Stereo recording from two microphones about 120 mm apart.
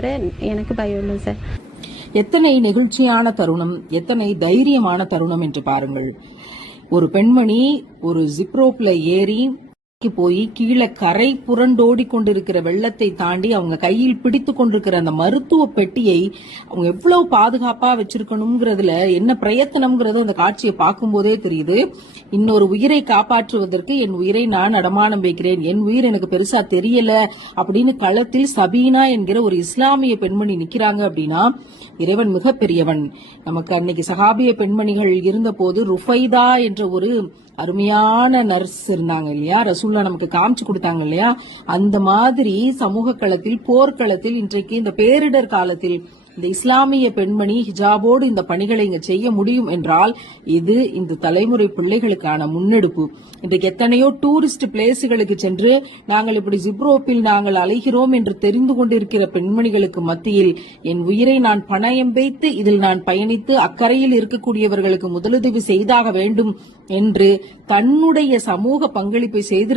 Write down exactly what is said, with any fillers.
எனக்கு பயம் இல்லை சார். எத்தனை நெகிழ்ச்சியான தருணம், எத்தனை தைரியமான தருணம் என்று பாருங்கள். ஒரு பெண்மணி ஒரு ஜிப்ரோப்ல ஏறி போய் கீழே கரை புரண்டோடி கொண்டிருக்கிற வெள்ளத்தை தாண்டி அவங்க கையில் பிடித்து கொண்டிருக்கிற அந்த மருத்துவ பெட்டியை அவங்க எவ்வளவு பாதுகாப்பா வச்சிருக்கணும்ங்கிறதுல என்ன பிரயத்தனம்ங்கிறது அந்த காட்சியை பார்க்கும் போதே தெரியுது. இன்னொரு உயிரை காப்பாற்றுவதற்கு என் உயிரை நான் அடமானம் வைக்கிறேன், என் உயிர் எனக்கு பெருசா தெரியல அப்படின்னு களத்தில் சபீனா என்கிற ஒரு இஸ்லாமிய பெண்மணி நிக்கிறாங்க அப்படின்னா இறைவன் மிக பெரியவன். நமக்கு அன்னைக்கு சஹாபிய பெண்மணிகள் இருந்த போது ருஃபைதா என்ற ஒரு அருமையான நர்ஸ் இருந்தாங்க இல்லையா, ரசூல்லா நமக்கு காமிச்சு கொடுத்தாங்க இல்லையா. அந்த மாதிரி சமூக களத்தில், போர்க்களத்தில், இன்றைக்கு இந்த பேரிடர் காலத்தில் இந்த இஸ்லாமிய பெண்மணி ஹிஜாபோடு இந்த பணிகளை இங்க செய்ய முடியும் என்றால் இது இந்த தலைமுறை பிள்ளைகளுக்கான முன்னெடுப்பு. இன்றைக்கு எத்தனையோ டூரிஸ்ட் பிளேஸுகளுக்கு சென்று நாங்கள் இப்படி ஜிப்ரோப்பில் நாங்கள் அலைகிறோம் என்று தெரிந்து கொண்டிருக்கிற பெண்மணிகளுக்கு மத்தியில் என் உயிரை நான் பணயம் வைத்து இதில் நான் பயணித்து அக்கறையில் இருக்கக்கூடியவர்களுக்கு முதலுதவி செய்தாக வேண்டும் என்று தன்னுடைய சமூக பங்களிப்பை செய்து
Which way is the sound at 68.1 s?
65° right (ahead or behind).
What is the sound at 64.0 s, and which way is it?
Speech, 60° right (ahead or behind).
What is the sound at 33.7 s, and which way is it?
Speech, 50° right (ahead or behind).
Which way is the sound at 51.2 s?
55° right (ahead or behind).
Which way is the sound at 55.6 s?
45° right (ahead or behind).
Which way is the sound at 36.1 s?
50° right (ahead or behind).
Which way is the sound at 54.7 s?
65° right (ahead or behind).